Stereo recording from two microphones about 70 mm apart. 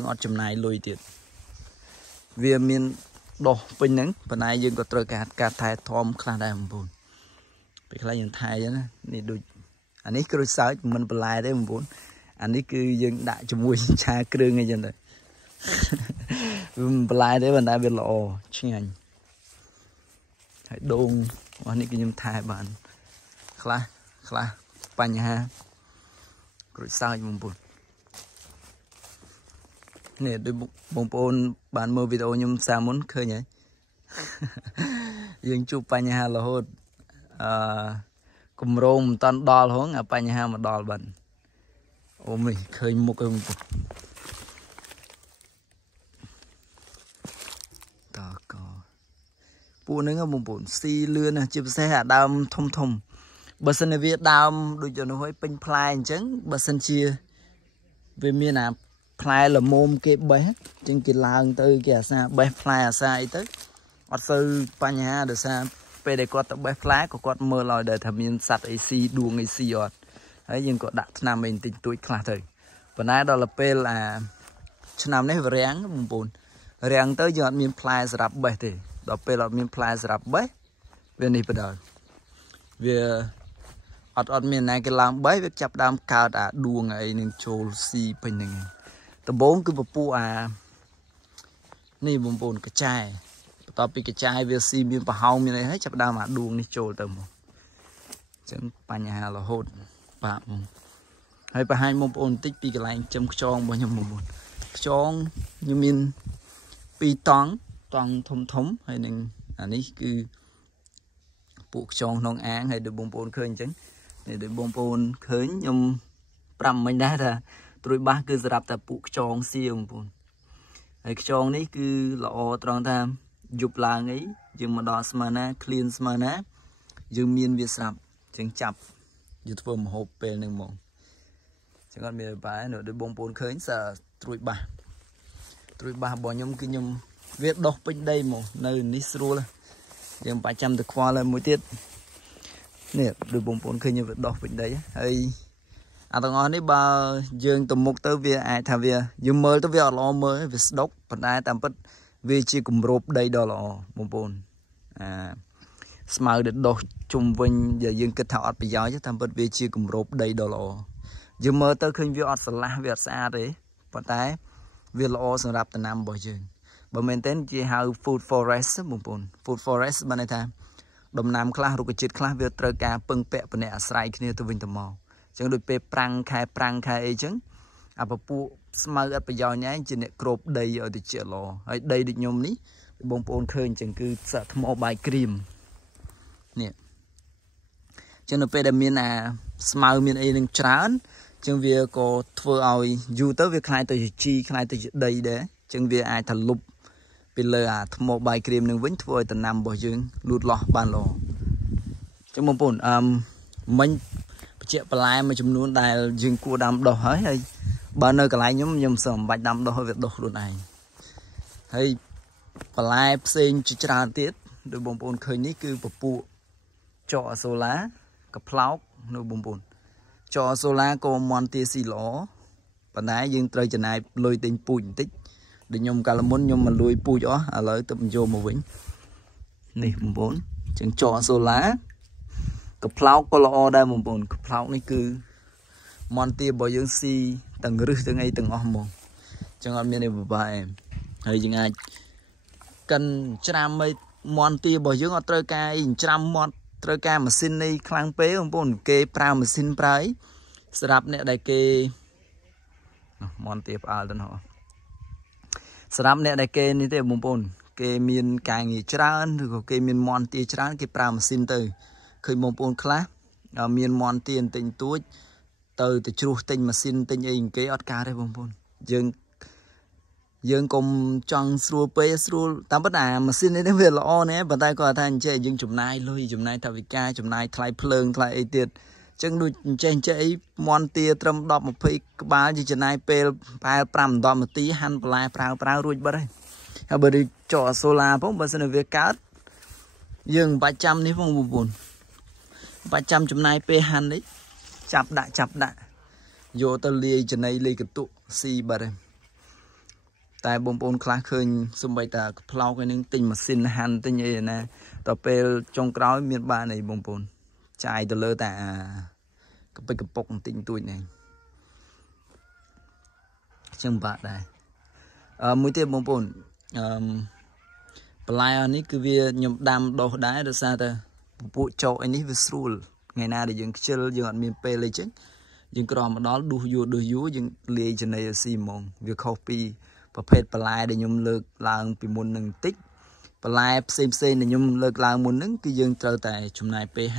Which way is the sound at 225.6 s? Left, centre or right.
Right.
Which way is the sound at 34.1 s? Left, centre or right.
Right.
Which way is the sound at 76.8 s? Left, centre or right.
Right.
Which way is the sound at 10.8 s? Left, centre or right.
Right.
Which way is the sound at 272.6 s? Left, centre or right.
Right.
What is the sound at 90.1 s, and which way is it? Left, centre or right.
Speech, right.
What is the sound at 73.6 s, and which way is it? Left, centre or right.
Speech, right.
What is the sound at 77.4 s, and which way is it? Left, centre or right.
Speech, right.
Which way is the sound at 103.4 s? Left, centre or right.
Right.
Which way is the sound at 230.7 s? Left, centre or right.
Right.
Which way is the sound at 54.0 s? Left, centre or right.
Right.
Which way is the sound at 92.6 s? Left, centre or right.
Right.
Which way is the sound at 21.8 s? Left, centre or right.
Right.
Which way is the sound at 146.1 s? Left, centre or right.
Right.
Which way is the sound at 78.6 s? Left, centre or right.
Right.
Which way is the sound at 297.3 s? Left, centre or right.
Right.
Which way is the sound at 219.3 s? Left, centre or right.
Right.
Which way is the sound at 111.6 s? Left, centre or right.
Right.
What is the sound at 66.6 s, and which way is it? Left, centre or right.
Speech, right.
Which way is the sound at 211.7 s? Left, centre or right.
Right.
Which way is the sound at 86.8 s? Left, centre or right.
Right.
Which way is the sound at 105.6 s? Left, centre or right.
Right.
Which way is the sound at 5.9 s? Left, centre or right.
Right.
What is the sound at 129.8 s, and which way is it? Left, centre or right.
A man's voice, right.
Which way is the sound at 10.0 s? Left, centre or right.
Right.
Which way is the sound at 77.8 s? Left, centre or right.
Right.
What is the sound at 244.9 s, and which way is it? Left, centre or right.
Speech, right.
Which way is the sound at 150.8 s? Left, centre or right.
Right.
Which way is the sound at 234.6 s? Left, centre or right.
Right.